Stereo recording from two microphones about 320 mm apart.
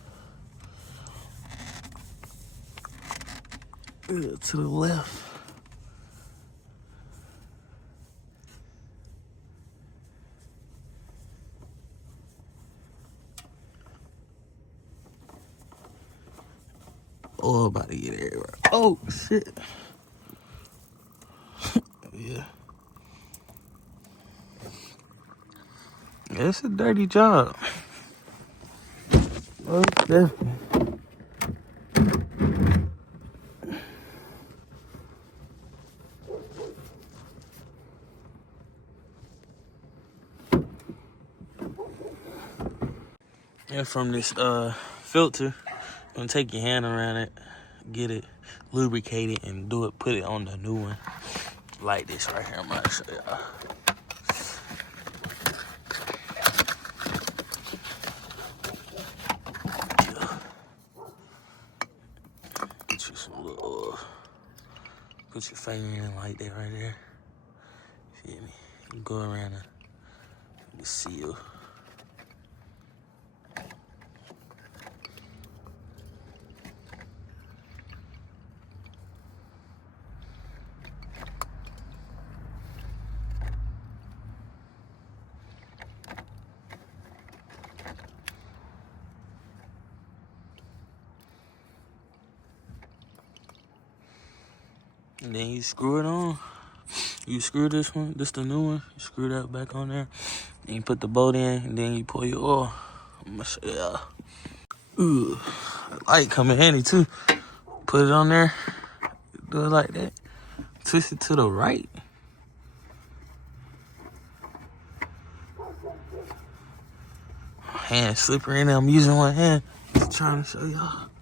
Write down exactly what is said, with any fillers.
Uh, to the left. Oh, about to get everywhere. Oh, shit. Yeah. It's a dirty job. Oh, definitely. And from this uh filter, I'm gonna take your hand around it, get it lubricated, and do it. Put it on the new one, like this right here. I'm gonna show y'all. Get you some little. Put your finger in like that right there. Feel me? You go around the seal. And then you screw it on. You screw this one, this the new one. You screw that back on there. Then you put the bolt in, and then you pour your oil. I'm gonna show y'all. Ooh, light come in handy too. Put it on there. Do it like that. Twist it to the right. Hand slippery in there. I'm using one hand. Just trying to show y'all.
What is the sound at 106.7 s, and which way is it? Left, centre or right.
Speech, centre.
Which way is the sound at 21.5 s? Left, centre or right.
Centre.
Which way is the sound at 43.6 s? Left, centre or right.
Centre.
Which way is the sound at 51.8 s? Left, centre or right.
Centre.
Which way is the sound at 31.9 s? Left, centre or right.
Left.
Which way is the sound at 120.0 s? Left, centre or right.
Centre.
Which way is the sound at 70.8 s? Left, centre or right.
Centre.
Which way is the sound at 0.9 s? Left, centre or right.
Centre.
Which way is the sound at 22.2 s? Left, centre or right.
Centre.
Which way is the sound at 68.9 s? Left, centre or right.
Centre.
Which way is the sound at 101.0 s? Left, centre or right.
Centre.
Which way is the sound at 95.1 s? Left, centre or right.
Centre.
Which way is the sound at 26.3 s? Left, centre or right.
Centre.